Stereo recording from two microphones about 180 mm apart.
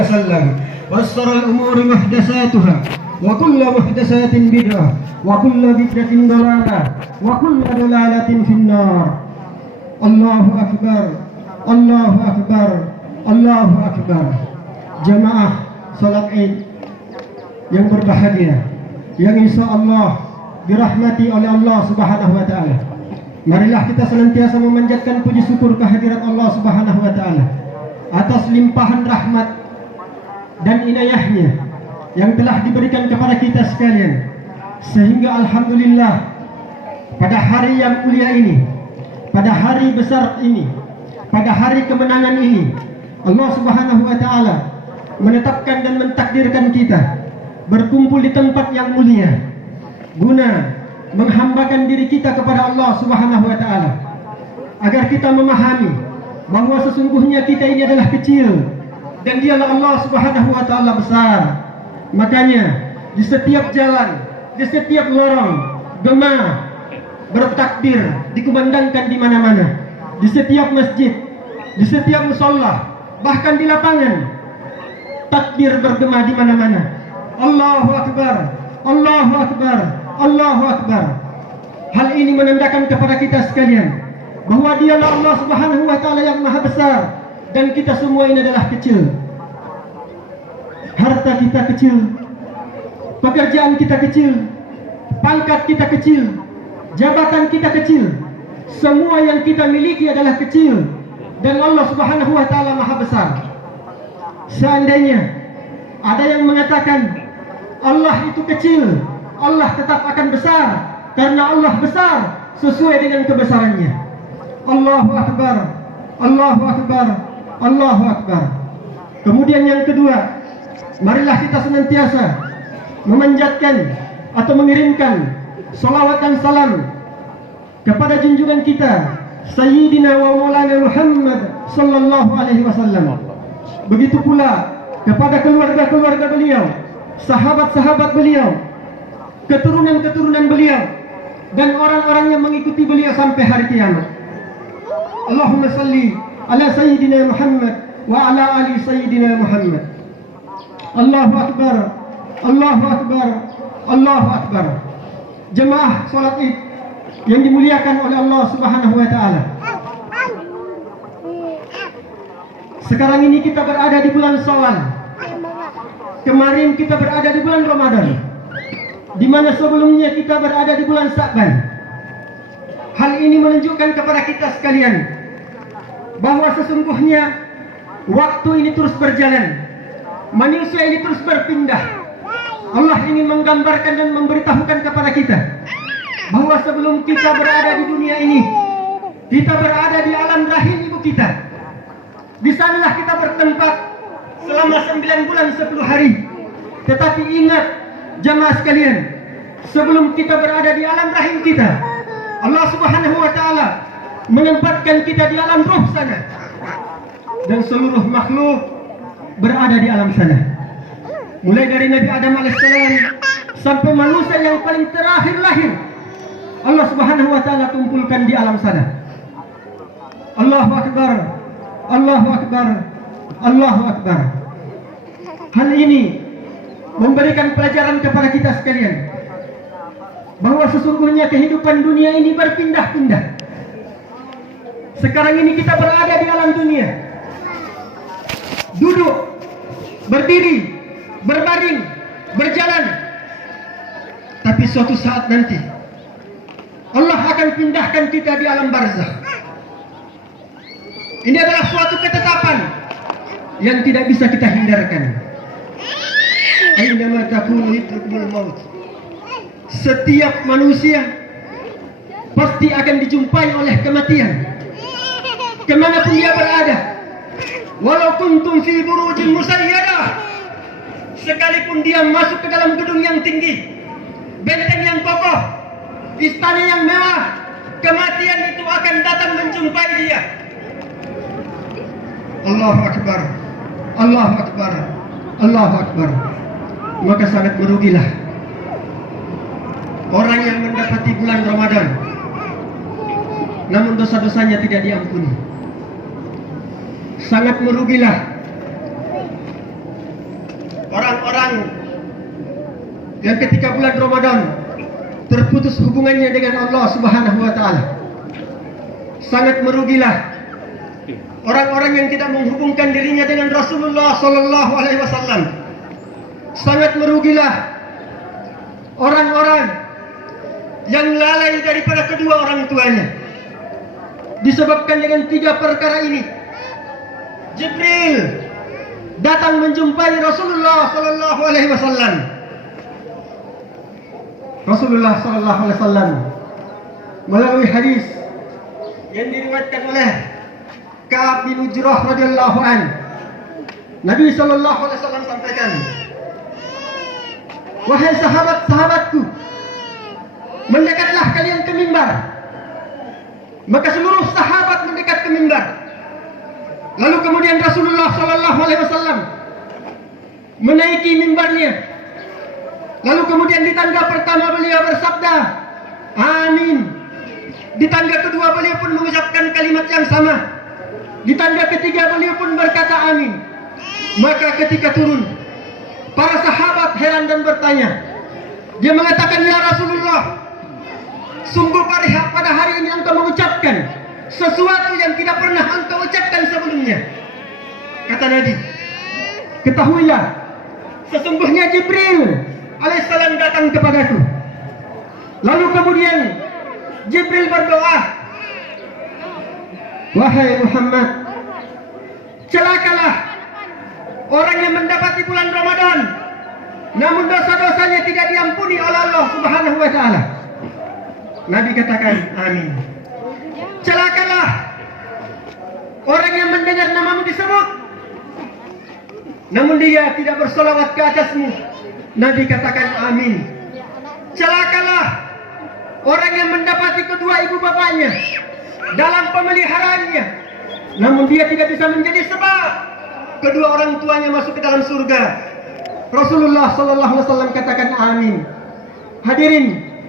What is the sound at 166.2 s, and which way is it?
A woman's voice, 40° left (ahead or behind).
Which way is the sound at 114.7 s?
45° left (ahead or behind).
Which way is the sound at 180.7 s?
40° left (ahead or behind).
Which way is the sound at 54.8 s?
45° left (ahead or behind).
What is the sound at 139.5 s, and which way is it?
A man's voice, 45° left (ahead or behind).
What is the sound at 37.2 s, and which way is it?
A man's voice, 45° left (ahead or behind).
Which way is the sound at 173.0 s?
40° left (ahead or behind).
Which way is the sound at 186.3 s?
40° left (ahead or behind).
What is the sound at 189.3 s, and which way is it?
A man's voice, 40° left (ahead or behind).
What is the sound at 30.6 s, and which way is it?
A man's voice, 45° left (ahead or behind).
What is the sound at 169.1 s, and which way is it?
A man's voice, 40° left (ahead or behind).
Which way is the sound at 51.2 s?
45° left (ahead or behind).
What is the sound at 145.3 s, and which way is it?
A man's voice, 45° left (ahead or behind).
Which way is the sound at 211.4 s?
40° left (ahead or behind).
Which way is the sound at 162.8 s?
40° left (ahead or behind).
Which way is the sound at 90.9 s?
45° left (ahead or behind).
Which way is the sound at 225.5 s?
40° left (ahead or behind).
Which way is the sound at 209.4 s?
40° left (ahead or behind).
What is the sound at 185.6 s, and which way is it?
Music, centre (ahead or behind).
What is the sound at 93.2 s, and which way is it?
A woman's voice, 45° left (ahead or behind).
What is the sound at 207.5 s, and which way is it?
Speech, 40° left (ahead or behind).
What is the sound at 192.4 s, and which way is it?
A man's voice, 40° left (ahead or behind).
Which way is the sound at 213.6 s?
40° left (ahead or behind).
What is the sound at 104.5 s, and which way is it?
A man's voice, 40° left (ahead or behind).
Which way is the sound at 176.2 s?
40° left (ahead or behind).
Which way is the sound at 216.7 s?
40° left (ahead or behind).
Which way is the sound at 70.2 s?
45° left (ahead or behind).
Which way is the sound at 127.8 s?
45° left (ahead or behind).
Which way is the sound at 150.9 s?
45° left (ahead or behind).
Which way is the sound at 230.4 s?
45° left (ahead or behind).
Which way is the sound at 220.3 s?
40° left (ahead or behind).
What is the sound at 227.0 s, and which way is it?
A man's voice, 45° left (ahead or behind).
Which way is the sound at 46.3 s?
45° left (ahead or behind).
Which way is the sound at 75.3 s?
45° left (ahead or behind).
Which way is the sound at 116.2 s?
45° left (ahead or behind).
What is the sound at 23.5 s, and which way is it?
A man's voice, 45° left (ahead or behind).